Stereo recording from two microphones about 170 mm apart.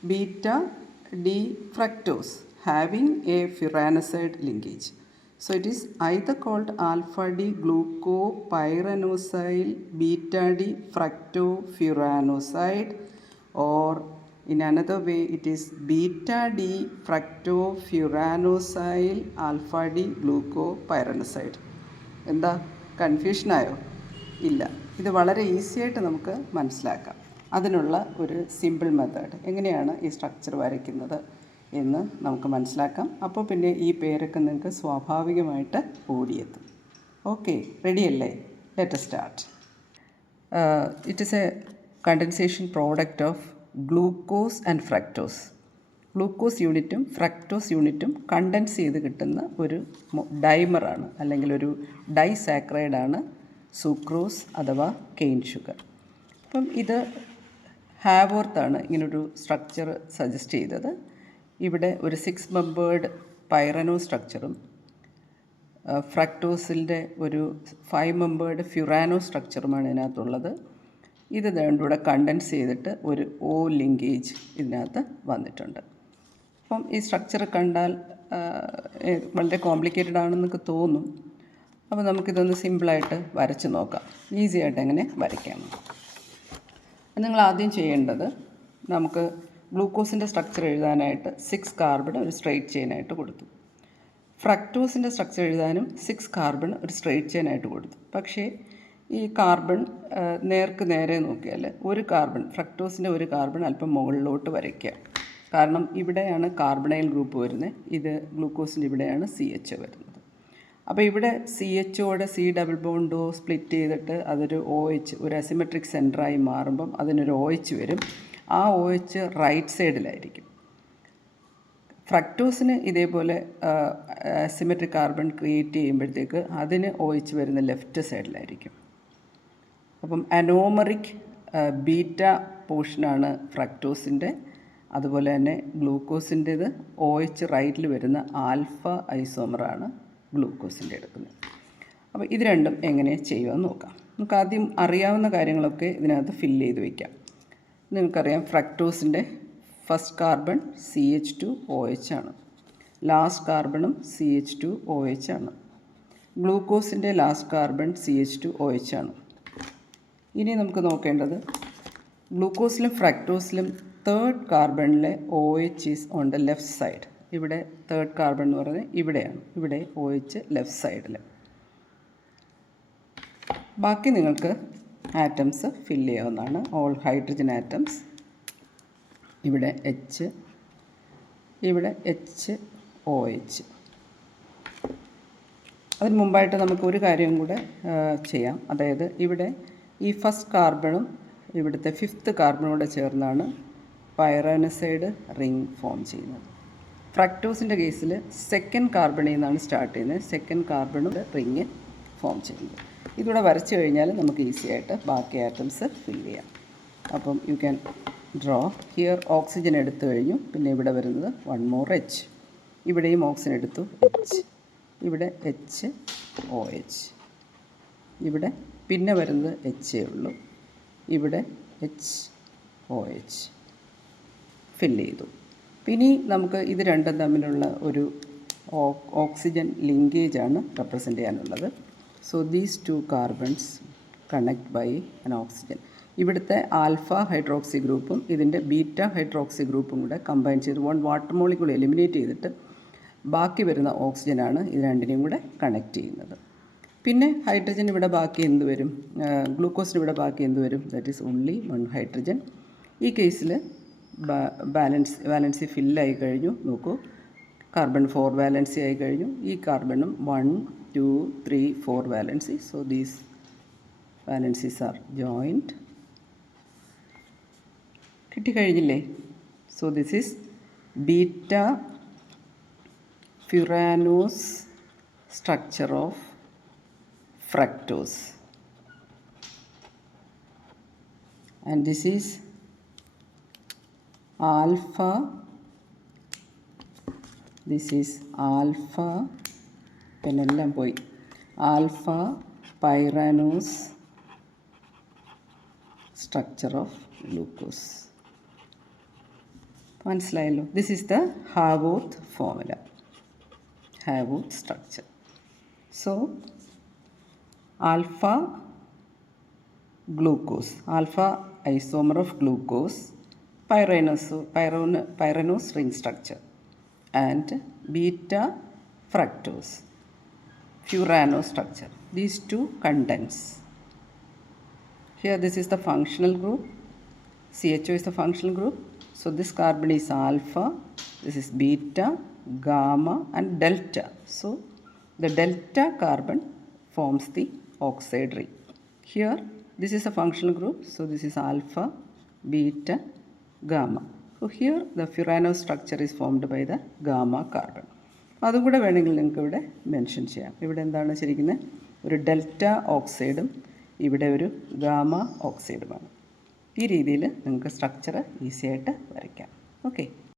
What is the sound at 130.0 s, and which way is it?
Speech, 10° right (ahead or behind).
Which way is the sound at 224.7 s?
15° right (ahead or behind).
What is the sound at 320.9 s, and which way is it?
Speech, 5° right (ahead or behind).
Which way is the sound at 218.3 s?
15° right (ahead or behind).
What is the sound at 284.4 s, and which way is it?
Speech, 20° right (ahead or behind).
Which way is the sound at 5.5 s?
25° right (ahead or behind).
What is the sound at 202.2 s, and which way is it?
A woman's voice, 20° right (ahead or behind).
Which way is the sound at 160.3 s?
20° right (ahead or behind).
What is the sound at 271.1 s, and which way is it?
Speech, 15° right (ahead or behind).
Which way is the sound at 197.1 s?
15° right (ahead or behind).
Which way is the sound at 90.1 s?
10° right (ahead or behind).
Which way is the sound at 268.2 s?
10° right (ahead or behind).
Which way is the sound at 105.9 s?
10° right (ahead or behind).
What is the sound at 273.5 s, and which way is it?
Speech, 15° right (ahead or behind).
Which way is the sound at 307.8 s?
10° right (ahead or behind).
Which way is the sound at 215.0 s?
15° right (ahead or behind).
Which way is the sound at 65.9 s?
10° right (ahead or behind).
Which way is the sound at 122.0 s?
10° right (ahead or behind).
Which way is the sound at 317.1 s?
10° right (ahead or behind).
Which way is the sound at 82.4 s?
10° right (ahead or behind).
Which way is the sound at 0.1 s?
25° right (ahead or behind).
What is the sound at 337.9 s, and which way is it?
Speech, 5° right (ahead or behind).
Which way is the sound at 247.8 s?
20° right (ahead or behind).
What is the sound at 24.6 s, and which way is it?
A woman's voice, 20° right (ahead or behind).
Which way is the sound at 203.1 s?
20° right (ahead or behind).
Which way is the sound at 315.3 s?
10° right (ahead or behind).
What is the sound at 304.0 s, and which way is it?
Speech, 15° right (ahead or behind).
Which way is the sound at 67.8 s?
10° right (ahead or behind).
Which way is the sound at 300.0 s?
15° right (ahead or behind).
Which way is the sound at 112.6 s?
10° right (ahead or behind).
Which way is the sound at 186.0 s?
15° right (ahead or behind).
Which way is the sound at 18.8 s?
20° right (ahead or behind).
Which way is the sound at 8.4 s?
20° right (ahead or behind).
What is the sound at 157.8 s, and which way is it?
A woman's voice, 15° right (ahead or behind).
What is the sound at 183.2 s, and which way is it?
A woman's voice, 20° right (ahead or behind).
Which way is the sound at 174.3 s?
10° right (ahead or behind).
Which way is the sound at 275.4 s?
10° right (ahead or behind).